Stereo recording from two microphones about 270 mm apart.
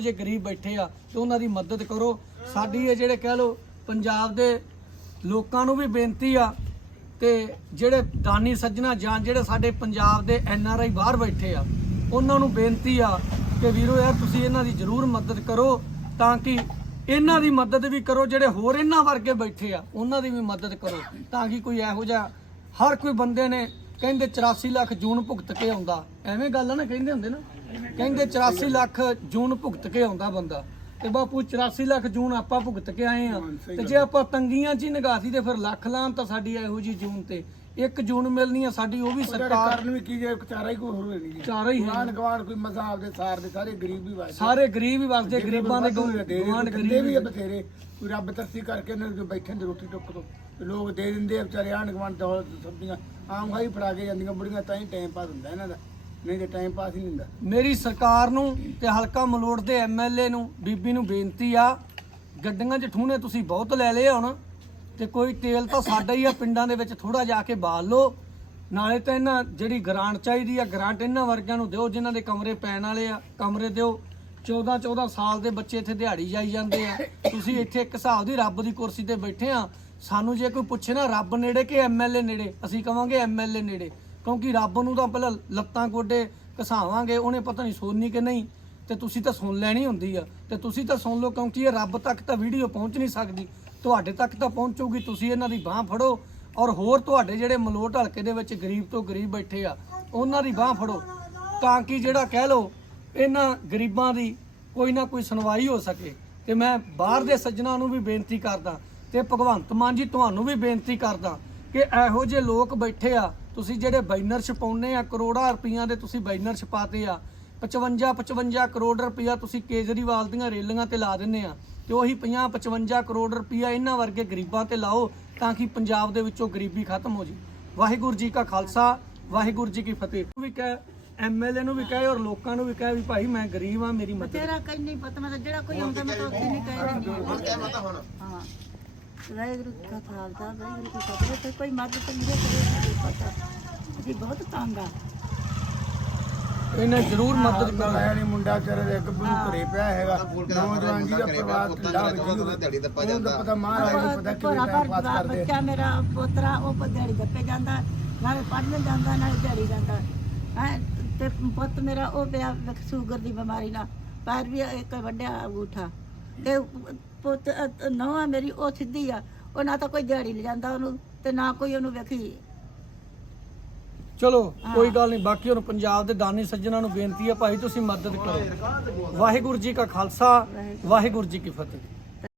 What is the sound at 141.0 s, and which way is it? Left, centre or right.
Speech, right.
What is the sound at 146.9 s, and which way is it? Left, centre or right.
Speech, centre.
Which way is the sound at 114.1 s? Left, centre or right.
Centre.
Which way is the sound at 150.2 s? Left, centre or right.
Centre.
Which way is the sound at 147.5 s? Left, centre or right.
Centre.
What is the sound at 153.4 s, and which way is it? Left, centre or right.
Speech, centre.